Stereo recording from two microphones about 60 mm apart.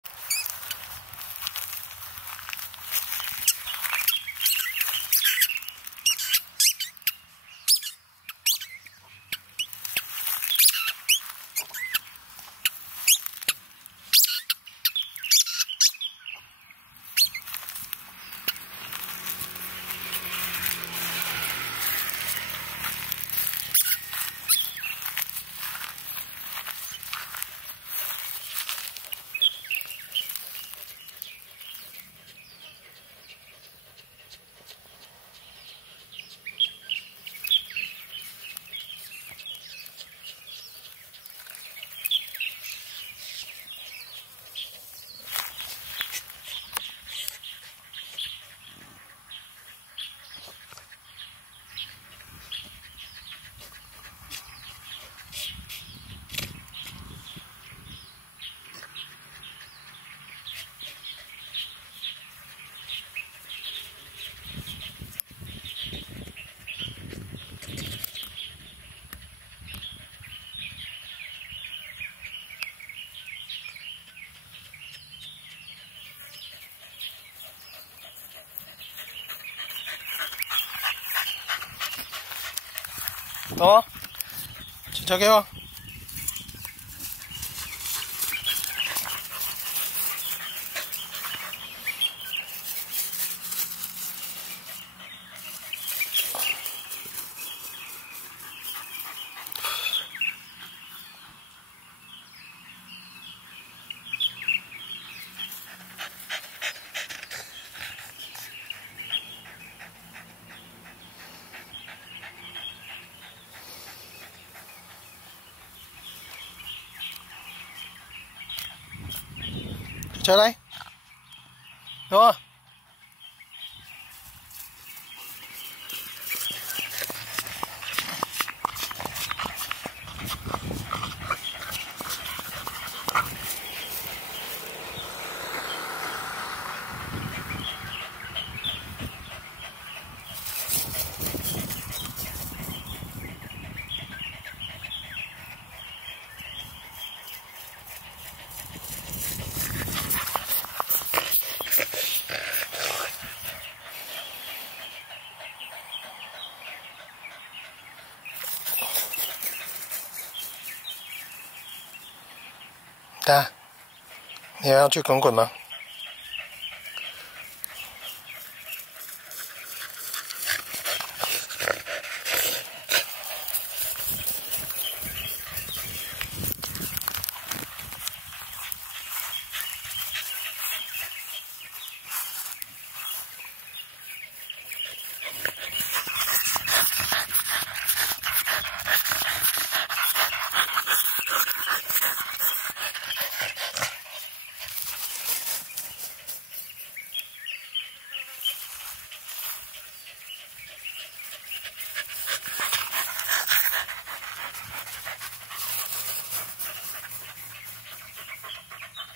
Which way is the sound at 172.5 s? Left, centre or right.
Centre.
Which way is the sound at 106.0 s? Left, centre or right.
Centre.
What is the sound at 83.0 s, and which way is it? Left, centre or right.
Walk, left.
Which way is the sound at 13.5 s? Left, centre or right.
Centre.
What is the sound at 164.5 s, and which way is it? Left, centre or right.
Speech, centre.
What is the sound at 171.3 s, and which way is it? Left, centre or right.
Dog, centre.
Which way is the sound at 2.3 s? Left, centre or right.
Centre.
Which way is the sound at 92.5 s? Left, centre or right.
Centre.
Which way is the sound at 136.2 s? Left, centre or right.
Left.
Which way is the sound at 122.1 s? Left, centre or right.
Left.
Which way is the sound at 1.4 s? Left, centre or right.
Left.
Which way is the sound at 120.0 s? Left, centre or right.
Left.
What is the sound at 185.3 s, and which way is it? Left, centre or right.
Dog, left.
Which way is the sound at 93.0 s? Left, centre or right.
Centre.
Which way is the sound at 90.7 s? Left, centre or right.
Centre.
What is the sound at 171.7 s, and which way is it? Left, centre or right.
Dog, centre.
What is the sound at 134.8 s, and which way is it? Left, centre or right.
Bee, left.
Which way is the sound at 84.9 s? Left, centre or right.
Centre.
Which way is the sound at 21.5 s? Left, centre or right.
Left.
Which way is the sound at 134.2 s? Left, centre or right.
Left.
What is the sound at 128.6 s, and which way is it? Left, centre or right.
Dog, centre.